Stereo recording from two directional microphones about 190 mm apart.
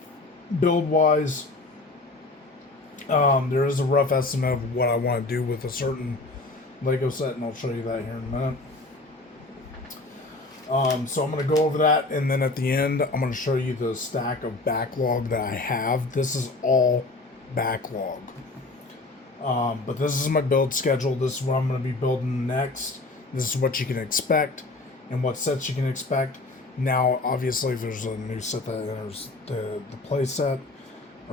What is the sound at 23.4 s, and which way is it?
Speech, 45° left (ahead or behind).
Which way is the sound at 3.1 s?
45° left (ahead or behind).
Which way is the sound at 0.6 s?
45° left (ahead or behind).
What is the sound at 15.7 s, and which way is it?
Speech, 45° left (ahead or behind).